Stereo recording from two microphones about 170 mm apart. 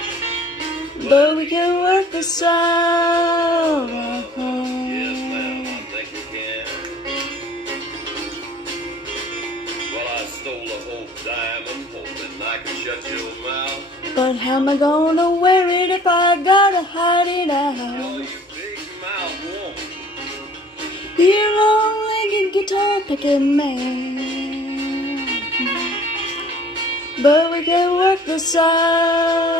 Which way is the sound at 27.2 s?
25° left (ahead or behind).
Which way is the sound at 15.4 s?
25° left (ahead or behind).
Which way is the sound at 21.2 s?
30° left (ahead or behind).